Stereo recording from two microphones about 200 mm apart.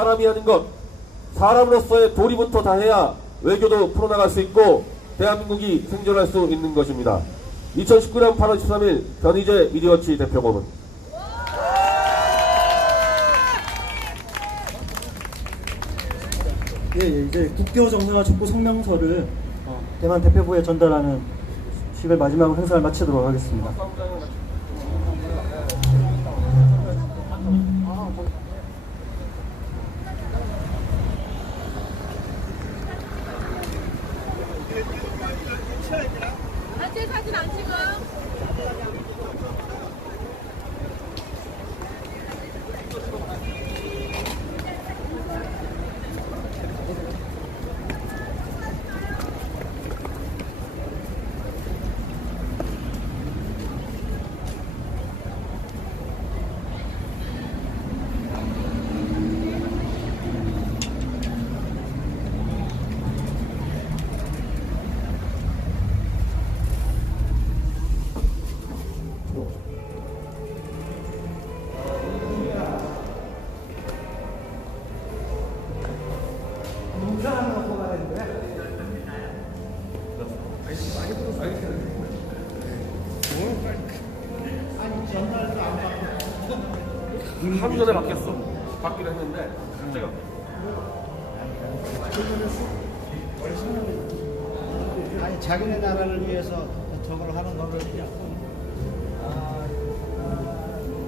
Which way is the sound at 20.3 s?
5° right (ahead or behind).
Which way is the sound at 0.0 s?
10° left (ahead or behind).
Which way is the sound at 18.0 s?
55° right (ahead or behind).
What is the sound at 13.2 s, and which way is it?
Run, 55° left (ahead or behind).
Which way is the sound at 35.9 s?
50° right (ahead or behind).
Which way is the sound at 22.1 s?
10° left (ahead or behind).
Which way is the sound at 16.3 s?
50° right (ahead or behind).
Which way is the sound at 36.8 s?
50° right (ahead or behind).